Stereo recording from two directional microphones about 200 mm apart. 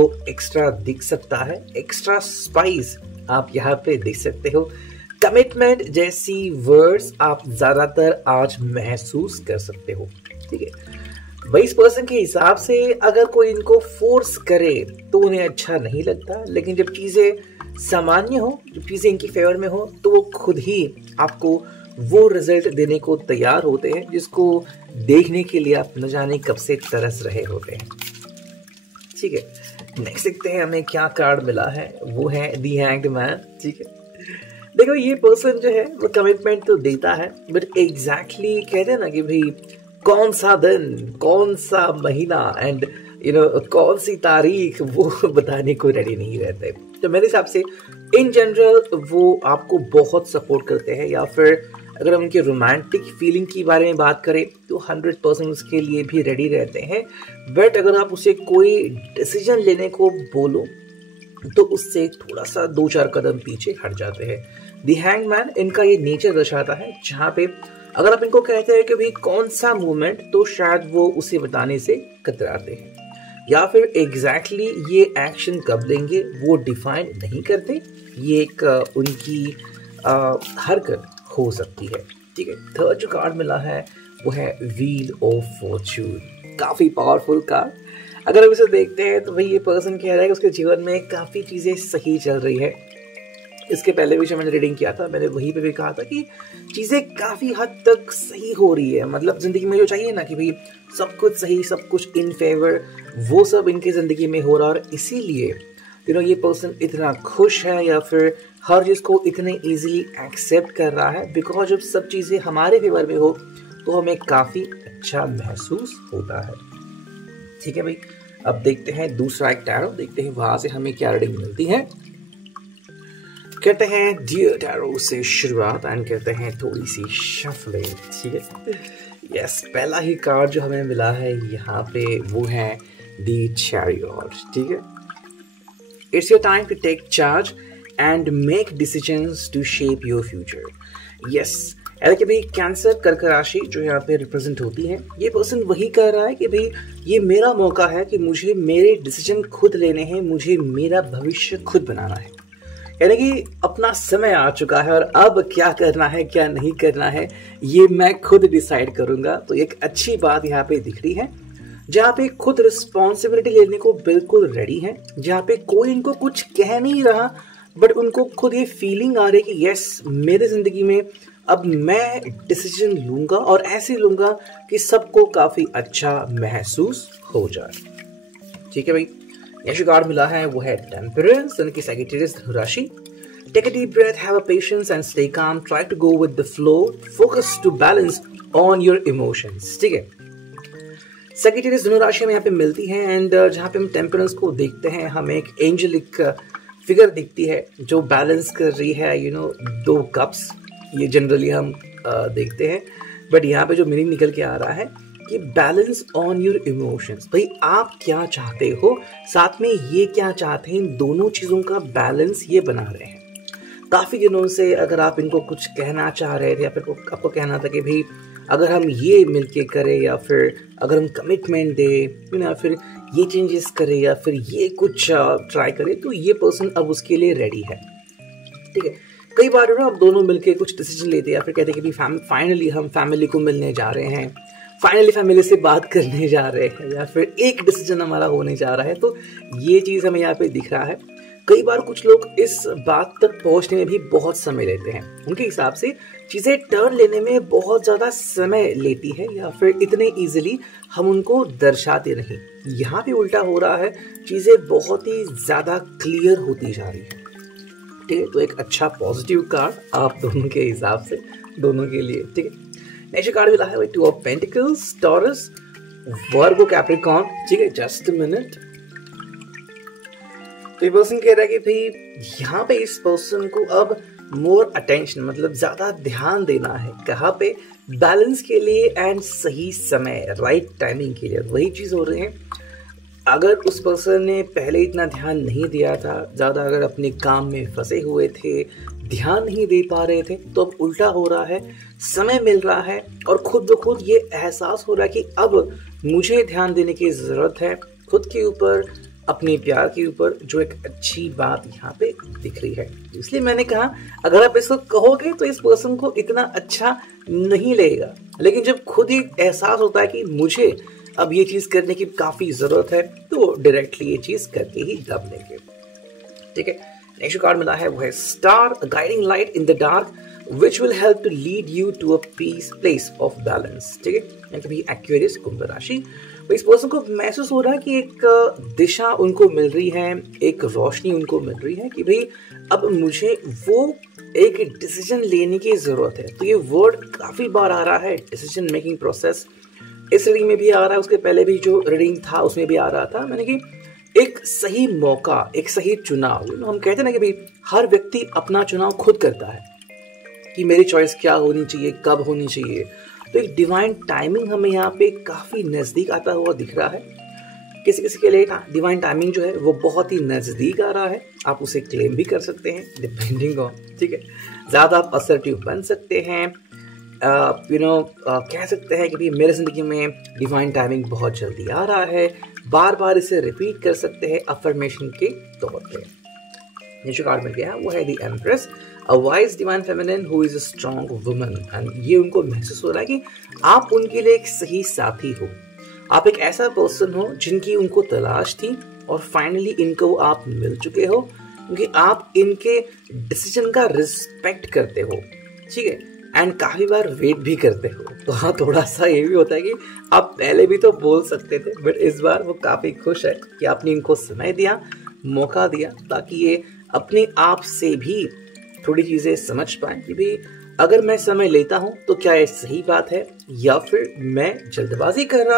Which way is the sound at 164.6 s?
40° right (ahead or behind).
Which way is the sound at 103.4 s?
40° right (ahead or behind).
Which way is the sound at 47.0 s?
40° right (ahead or behind).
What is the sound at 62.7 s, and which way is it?
Speech, 40° right (ahead or behind).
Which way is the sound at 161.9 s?
40° right (ahead or behind).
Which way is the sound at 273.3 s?
45° right (ahead or behind).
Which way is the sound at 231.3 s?
45° right (ahead or behind).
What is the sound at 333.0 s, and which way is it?
A man's voice, 45° right (ahead or behind).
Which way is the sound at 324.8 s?
40° right (ahead or behind).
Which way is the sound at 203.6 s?
40° right (ahead or behind).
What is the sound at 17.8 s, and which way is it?
Speech, 40° right (ahead or behind).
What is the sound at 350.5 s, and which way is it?
Speech, 40° right (ahead or behind).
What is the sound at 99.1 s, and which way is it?
Speech, 35° right (ahead or behind).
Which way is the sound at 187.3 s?
40° right (ahead or behind).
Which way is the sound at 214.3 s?
40° right (ahead or behind).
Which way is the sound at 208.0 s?
45° right (ahead or behind).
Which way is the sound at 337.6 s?
40° right (ahead or behind).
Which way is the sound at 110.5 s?
40° right (ahead or behind).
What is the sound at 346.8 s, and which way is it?
Speech, 40° right (ahead or behind).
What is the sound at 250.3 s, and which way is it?
Speech, 40° right (ahead or behind).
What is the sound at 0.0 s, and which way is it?
Speech, 40° right (ahead or behind).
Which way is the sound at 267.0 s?
45° right (ahead or behind).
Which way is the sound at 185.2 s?
45° right (ahead or behind).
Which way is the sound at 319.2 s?
45° right (ahead or behind).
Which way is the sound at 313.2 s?
40° right (ahead or behind).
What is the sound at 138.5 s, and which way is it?
Speech, 40° right (ahead or behind).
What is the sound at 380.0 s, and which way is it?
Speech, 45° right (ahead or behind).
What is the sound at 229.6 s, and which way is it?
Speech, 40° right (ahead or behind).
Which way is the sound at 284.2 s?
40° right (ahead or behind).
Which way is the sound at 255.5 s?
40° right (ahead or behind).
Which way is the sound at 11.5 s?
40° right (ahead or behind).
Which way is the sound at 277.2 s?
40° right (ahead or behind).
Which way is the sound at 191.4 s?
40° right (ahead or behind).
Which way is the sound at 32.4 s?
45° right (ahead or behind).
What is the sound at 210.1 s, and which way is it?
Speech, 40° right (ahead or behind).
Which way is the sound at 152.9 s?
40° right (ahead or behind).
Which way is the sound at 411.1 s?
40° right (ahead or behind).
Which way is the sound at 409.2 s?
40° right (ahead or behind).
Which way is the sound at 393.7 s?
40° right (ahead or behind).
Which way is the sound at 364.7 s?
40° right (ahead or behind).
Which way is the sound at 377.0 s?
50° right (ahead or behind).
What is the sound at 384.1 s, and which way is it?
Speech, 40° right (ahead or behind).